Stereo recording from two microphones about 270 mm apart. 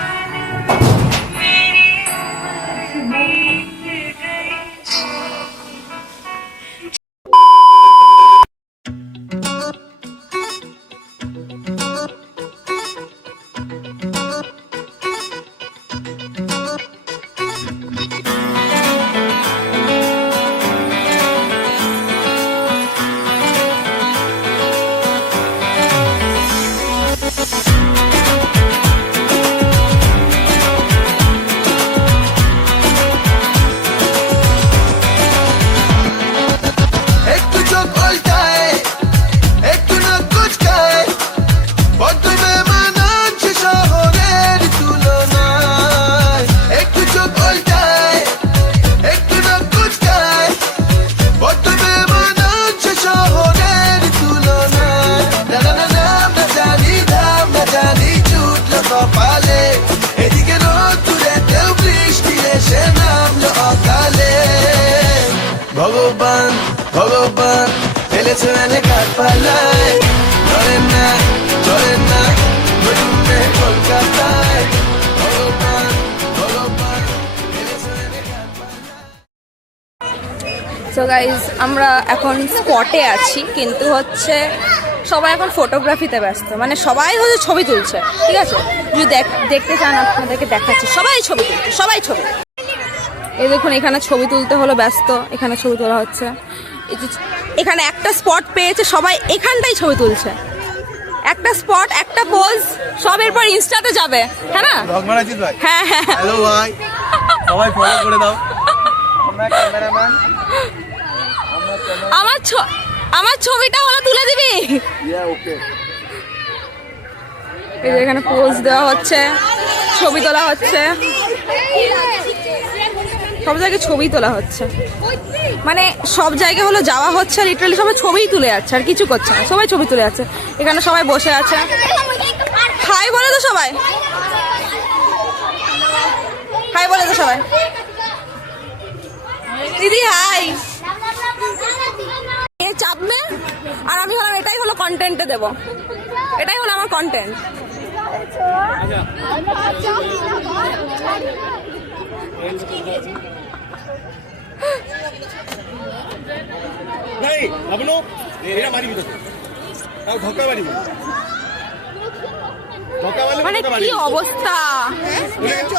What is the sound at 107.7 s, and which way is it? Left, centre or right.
Speech, centre.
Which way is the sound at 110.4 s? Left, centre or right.
Centre.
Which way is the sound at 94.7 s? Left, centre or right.
Centre.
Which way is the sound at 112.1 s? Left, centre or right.
Centre.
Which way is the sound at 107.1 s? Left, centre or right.
Centre.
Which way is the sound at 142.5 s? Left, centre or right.
Centre.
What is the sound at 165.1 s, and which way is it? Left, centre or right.
Speech, left.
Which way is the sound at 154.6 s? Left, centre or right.
Centre.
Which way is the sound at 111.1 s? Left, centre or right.
Centre.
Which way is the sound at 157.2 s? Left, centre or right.
Left.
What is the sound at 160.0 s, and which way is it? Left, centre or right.
Speech, left.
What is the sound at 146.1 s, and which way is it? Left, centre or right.
Speech, centre.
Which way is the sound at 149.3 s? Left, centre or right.
Centre.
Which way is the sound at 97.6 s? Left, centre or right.
Centre.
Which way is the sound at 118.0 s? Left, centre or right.
Centre.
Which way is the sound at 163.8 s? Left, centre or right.
Centre.